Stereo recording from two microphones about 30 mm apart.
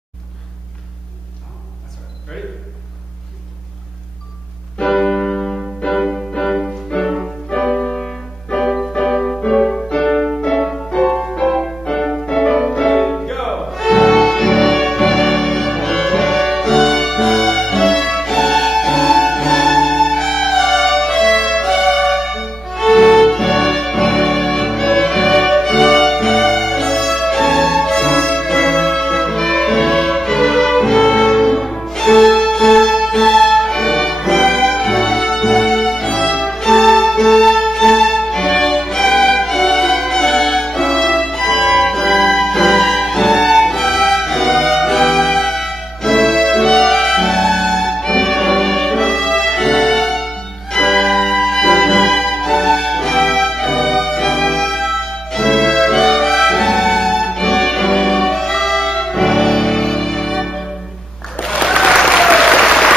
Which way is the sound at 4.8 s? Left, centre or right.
Centre.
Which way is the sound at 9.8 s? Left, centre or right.
Left.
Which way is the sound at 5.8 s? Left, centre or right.
Left.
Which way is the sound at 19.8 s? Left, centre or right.
Centre.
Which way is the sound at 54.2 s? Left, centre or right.
Centre.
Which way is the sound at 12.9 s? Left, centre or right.
Centre.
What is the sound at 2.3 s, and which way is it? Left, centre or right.
A man's voice, centre.